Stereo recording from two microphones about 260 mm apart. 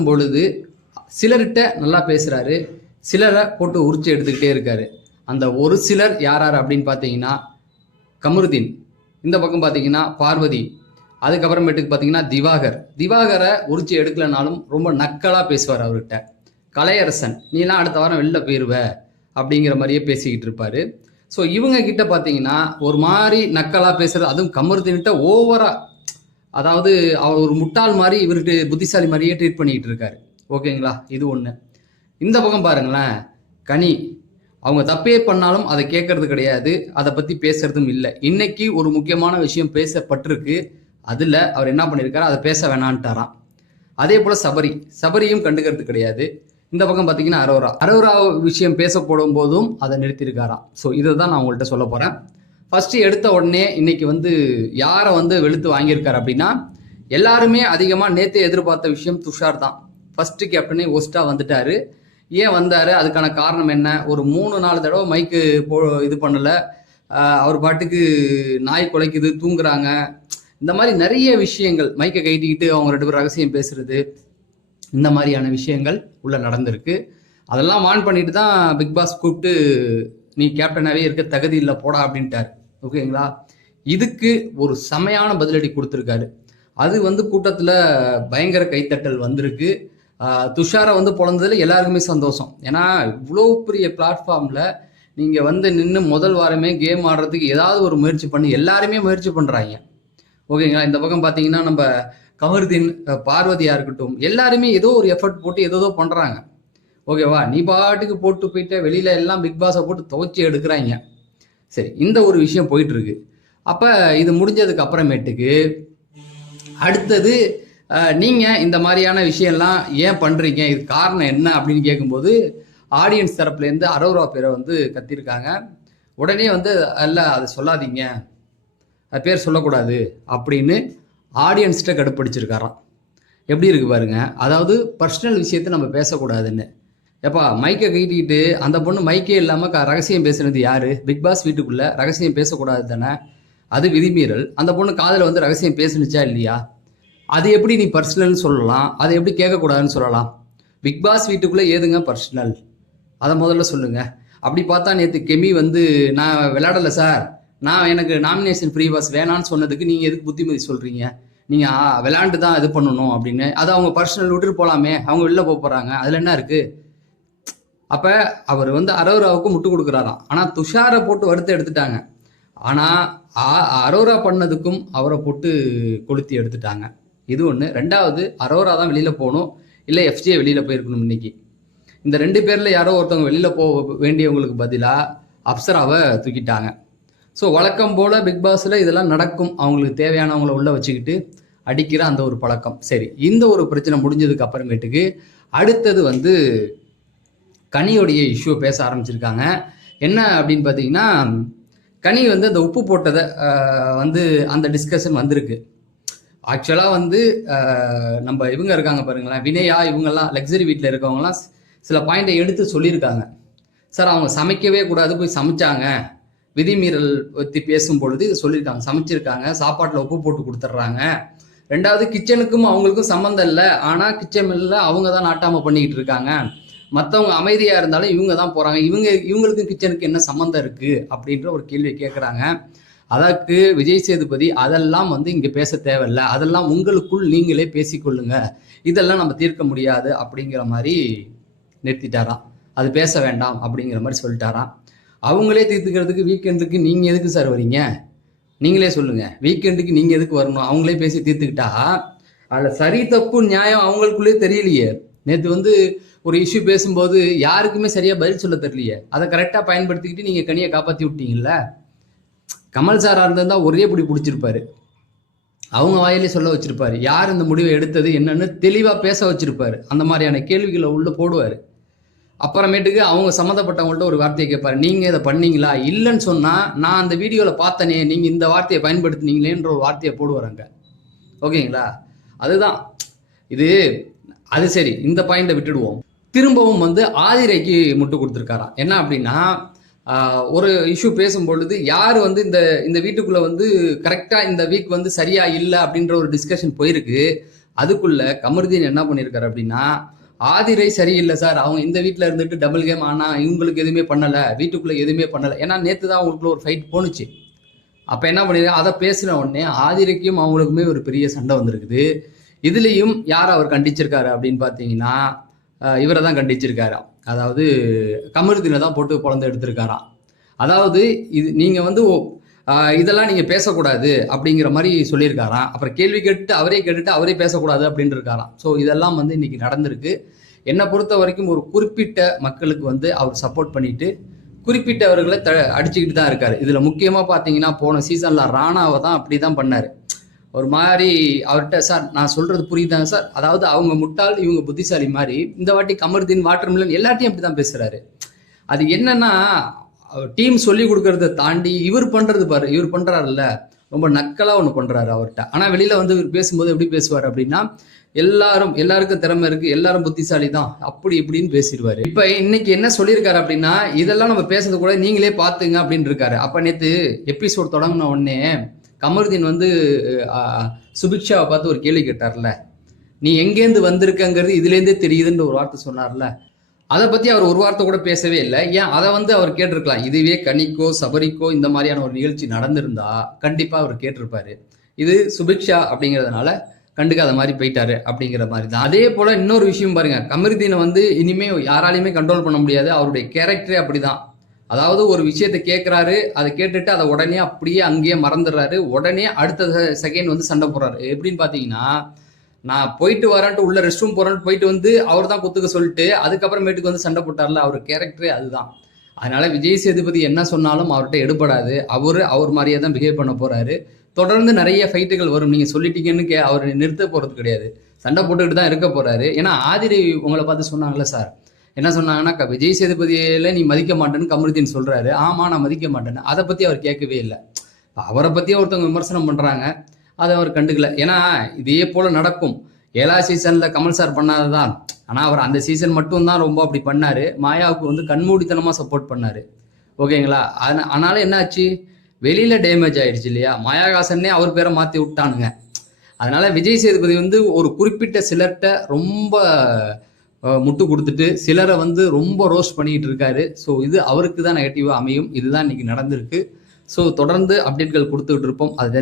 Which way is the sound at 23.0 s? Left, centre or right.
Left.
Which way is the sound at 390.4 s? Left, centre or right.
Left.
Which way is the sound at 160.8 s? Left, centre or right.
Left.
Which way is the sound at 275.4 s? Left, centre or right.
Left.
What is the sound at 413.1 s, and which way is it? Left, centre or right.
Speech, left.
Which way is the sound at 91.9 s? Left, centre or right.
Left.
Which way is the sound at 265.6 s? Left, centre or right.
Left.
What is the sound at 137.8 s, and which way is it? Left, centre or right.
A man's voice, left.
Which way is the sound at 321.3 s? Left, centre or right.
Left.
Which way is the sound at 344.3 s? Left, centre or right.
Left.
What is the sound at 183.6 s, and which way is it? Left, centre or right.
Speech, left.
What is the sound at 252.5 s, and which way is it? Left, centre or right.
Speech, left.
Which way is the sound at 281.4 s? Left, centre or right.
Left.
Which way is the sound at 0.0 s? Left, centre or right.
Left.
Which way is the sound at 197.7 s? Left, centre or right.
Left.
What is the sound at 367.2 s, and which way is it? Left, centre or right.
Speech, left.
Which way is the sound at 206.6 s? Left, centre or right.
Left.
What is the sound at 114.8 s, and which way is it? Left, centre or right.
Speech, left.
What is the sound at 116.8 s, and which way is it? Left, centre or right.
Speech, left.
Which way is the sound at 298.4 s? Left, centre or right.
Left.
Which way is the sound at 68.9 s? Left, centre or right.
Left.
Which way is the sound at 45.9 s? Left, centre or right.
Left.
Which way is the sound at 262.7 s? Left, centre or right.
Left.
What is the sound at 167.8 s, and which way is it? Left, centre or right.
A man's voice, left.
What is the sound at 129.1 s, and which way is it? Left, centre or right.
Speech, left.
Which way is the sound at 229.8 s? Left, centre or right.
Left.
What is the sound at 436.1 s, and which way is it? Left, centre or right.
Speech, left.